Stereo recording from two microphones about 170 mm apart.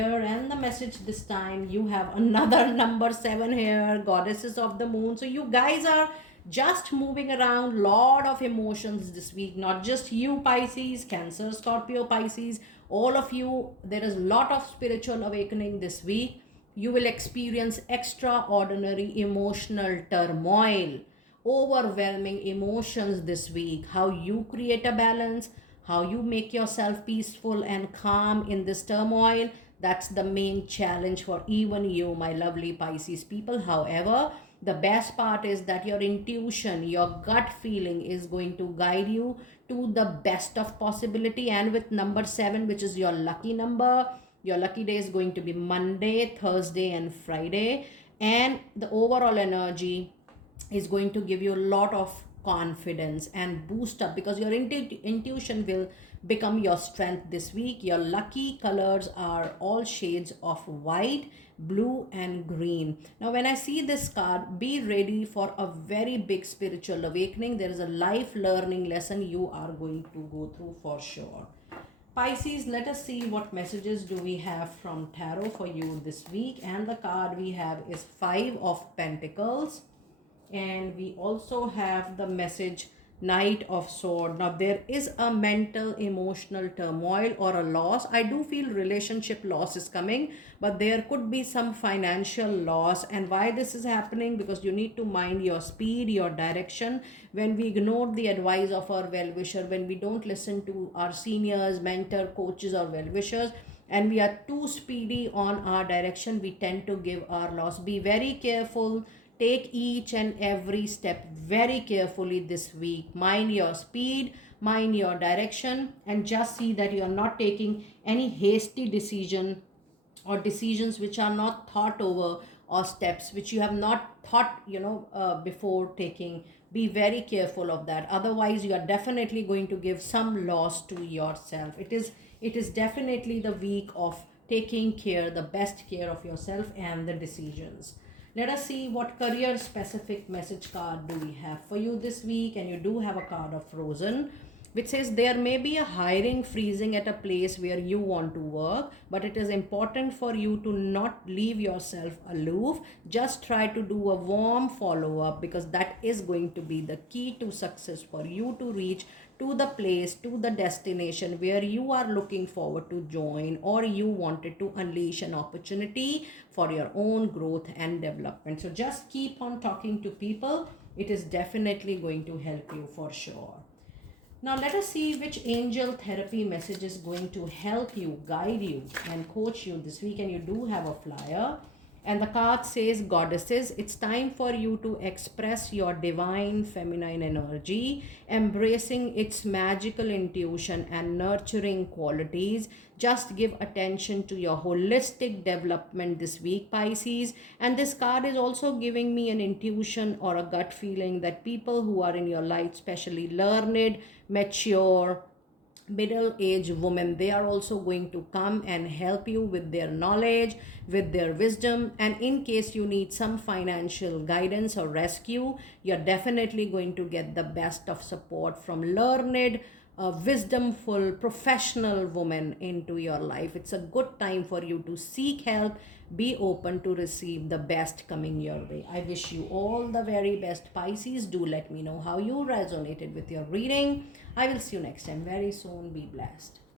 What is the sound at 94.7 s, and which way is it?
A woman's voice, 45° left (ahead or behind).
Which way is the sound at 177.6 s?
40° left (ahead or behind).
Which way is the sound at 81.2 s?
45° left (ahead or behind).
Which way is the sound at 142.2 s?
45° left (ahead or behind).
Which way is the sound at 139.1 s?
45° left (ahead or behind).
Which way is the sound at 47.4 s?
45° left (ahead or behind).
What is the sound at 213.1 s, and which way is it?
A woman's voice, 45° left (ahead or behind).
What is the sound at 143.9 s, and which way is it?
A woman's voice, 45° left (ahead or behind).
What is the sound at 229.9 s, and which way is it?
A woman's voice, 45° left (ahead or behind).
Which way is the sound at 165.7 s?
50° left (ahead or behind).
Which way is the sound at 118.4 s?
40° left (ahead or behind).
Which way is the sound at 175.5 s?
45° left (ahead or behind).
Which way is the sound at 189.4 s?
45° left (ahead or behind).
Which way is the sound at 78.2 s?
50° left (ahead or behind).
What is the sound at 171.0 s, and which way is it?
A woman's voice, 45° left (ahead or behind).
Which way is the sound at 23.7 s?
45° left (ahead or behind).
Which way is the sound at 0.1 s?
45° left (ahead or behind).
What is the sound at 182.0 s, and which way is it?
A woman's voice, 40° left (ahead or behind).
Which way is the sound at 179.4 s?
45° left (ahead or behind).